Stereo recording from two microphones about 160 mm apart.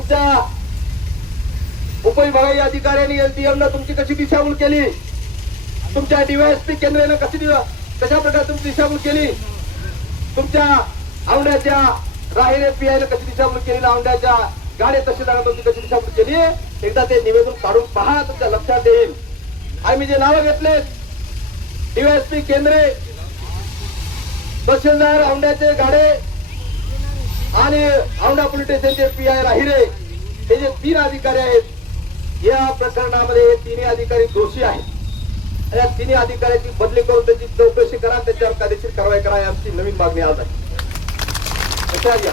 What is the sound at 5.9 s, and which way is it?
Speech, 70° right (ahead or behind).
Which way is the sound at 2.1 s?
70° right (ahead or behind).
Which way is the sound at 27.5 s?
75° right (ahead or behind).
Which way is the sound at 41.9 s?
50° right (ahead or behind).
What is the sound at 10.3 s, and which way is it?
Speech, 75° right (ahead or behind).